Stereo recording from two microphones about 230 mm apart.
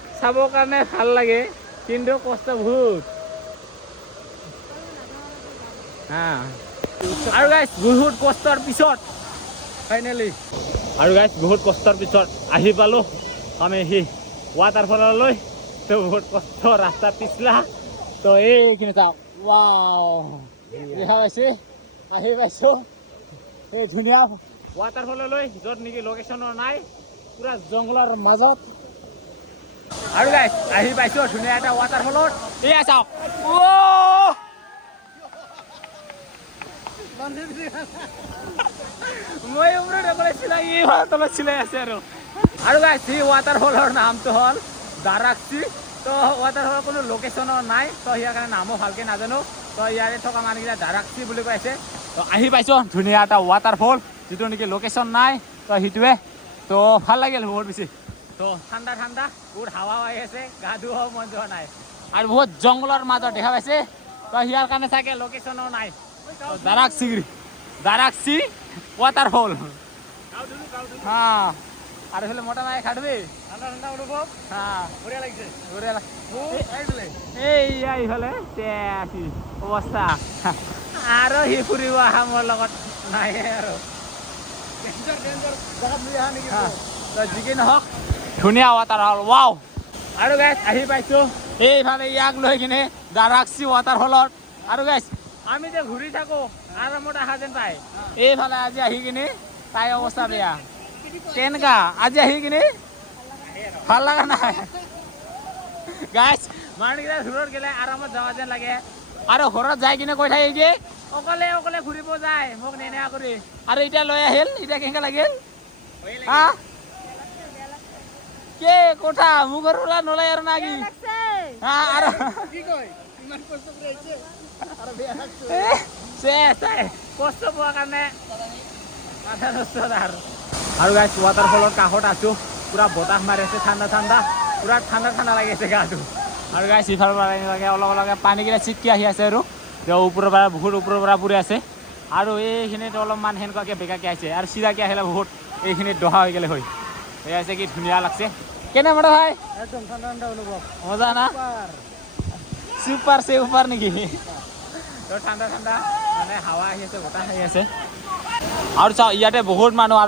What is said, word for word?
চাবৰ কাৰণে ভাল লাগে কিন্তু কষ্ট বহুত হা আৰু গাইজ বহুত কষ্টৰ পিছত ফাইনেলি আৰু গাইজ বহুত কষ্টৰ পিছত আহি পালোঁ আমি সি ৱাটাৰফললৈ তো বহুত কষ্ট ৰাস্তা পিছলা তো এইখিনি চাওক ৱাও দেখা পাইছে আহি পাইছোঁ এই ধুনীয়া ৱাটাৰফললৈ য'ত নেকি লোকেশ্যনৰ নাই পুৰা জংঘলৰ মাজত আৰু গাইজ আহি পাইছোঁ ধুনীয়া এটা ৱাটাৰফলত এয়া চাওক মই ওপৰত ওলাইছিল এইবাৰ তলত চিলাই আছে আৰু আৰু গাইজ এই ৱাটাৰফলৰ নামটো হ'ল দাৰাকচি তো ৱাটাৰফলৰ কোনো লোকেশ্যনো নাই তো ইয়াৰ কাৰণে নামো ভালকৈ নাজানো তো ইয়াৰে থকা মানুহকেইটা দাৰাকচি বুলি কৈছে তো আহি পাইছোঁ ধুনীয়া এটা ৱাটাৰফল যিটো নেকি লোকেশ্যন নাই তো সেইটোৱে তো ভাল লাগিল বহুত বেছি তো ঠাণ্ডা ঠাণ্ডা বহুত হাৱা আহি আছে গা ধুব মন যোৱা নাই আৰু বহুত জংঘলৰ মাজত দেখা পাইছে তো ইয়াৰ কাৰণে চাগে লোকেশ্যনো নাই দাৰাকচি দাৰাকচি ৱাটাৰফল হা আৰু এইফালে মোটা নাই খাটবি ঠাণ্ডা ঠাণ্ডা উঠিব হা বঢ়িয়া লাগিছে বঢ়িয়া লাগিছে এইয়া এইফালে কি অৱস্থা আৰু সি ফুৰিব অহা মোৰ লগত নাই আৰু যি নহওক ধুনীয়া ৱাটাৰফল ৱাও আৰু গাইজ আহি পাইছোঁ এইফালে ইয়াক লৈ কিনে দাৰাকচি ৱাটাৰফলত আৰু গাইজ আমি যে ঘূৰি থাকোঁ আৰামত অহা যেন পাই এইফালে আজি আহি কিনে তাই অৱস্থা বেয়া কেনেকা আজি আহি কিনে ভাল লগা নাই গাইজ মানুহকেইটা দূৰত গ'লে আৰামত যাৱা যেন লাগে আৰু ঘৰত যাই কিনে কৈ থাকে যে অকলে অকলে ঘূৰিব যায় মোক নেনেহা কৰি আৰু এতিয়া লৈ আহিল এতিয়া কেনেকা লাগিল হা কে কথা মুখৰ পৰা নলাই আৰু না কি হা আৰু কি কয় ইমান কষ্ট কৰি আহিছে আৰু বেয়া লাগছে কষ্ট পোৱাৰ কাৰণে মাথা নষ্ট আৰু আৰু গাইজ ৱাটাৰফলৰ কাষত আছোঁ পুৰা বতাহ মাৰি আছে ঠাণ্ডা ঠাণ্ডা পুৰা ঠাণ্ডা ঠাণ্ডা লাগি আছে গাটো আৰু গাইজ ইফালৰ পৰা এনেকুৱাকৈ অলপ অলপকৈ পানীকেইটা চিটকি আহি আছে আৰু ওপৰৰ পৰা বহুত ওপৰৰ পৰা পৰি আছে আৰু এইখিনিত অলপমান সেনেকুৱাকৈ বেকাকৈ আহিছে আৰু চিধাকৈ আহিলে বহুত এইখিনিত দহা হৈ গ'লে হয় এই আছে কি ধুনীয়া লাগছে কেনে মৰা ভাই একদম ঠাণ্ডা ঠাণ্ডা অনুভৱ মজা না সুপাৰ চে উপাৰ নেকি তো ঠাণ্ডা ঠাণ্ডা মানে হাৱা আহি আছে বতাহ আহি আছে আৰু চাওঁ ইয়াতে বহুত মানুহ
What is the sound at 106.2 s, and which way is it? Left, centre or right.
Speech, left.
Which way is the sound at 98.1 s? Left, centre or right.
Left.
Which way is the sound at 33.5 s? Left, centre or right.
Centre.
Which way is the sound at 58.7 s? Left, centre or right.
Left.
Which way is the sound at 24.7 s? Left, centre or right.
Left.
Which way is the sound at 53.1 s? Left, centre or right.
Centre.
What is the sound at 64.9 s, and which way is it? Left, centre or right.
Speech, left.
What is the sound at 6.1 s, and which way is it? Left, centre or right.
Speech, right.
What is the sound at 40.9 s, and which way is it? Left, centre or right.
Speech, centre.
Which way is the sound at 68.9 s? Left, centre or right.
Centre.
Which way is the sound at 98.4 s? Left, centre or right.
Centre.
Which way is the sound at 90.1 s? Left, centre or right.
Left.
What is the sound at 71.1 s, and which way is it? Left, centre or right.
Speech, centre.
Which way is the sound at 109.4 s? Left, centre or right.
Centre.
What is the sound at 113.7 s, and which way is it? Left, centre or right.
A man's voice, left.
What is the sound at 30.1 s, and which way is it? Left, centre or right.
Speech, left.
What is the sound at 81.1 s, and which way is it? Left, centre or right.
Speech, left.